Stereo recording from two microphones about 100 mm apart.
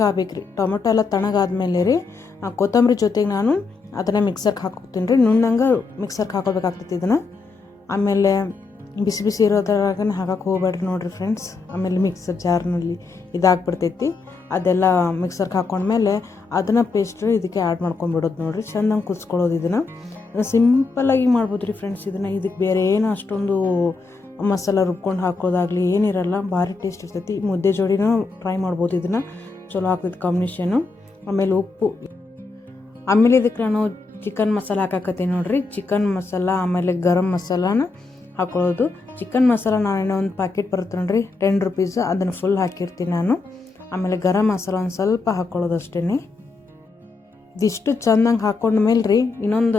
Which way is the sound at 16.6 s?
30° left (ahead or behind).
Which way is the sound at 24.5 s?
30° left (ahead or behind).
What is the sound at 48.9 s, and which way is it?
Speech, 40° left (ahead or behind).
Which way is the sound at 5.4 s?
25° left (ahead or behind).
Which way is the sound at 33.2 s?
25° left (ahead or behind).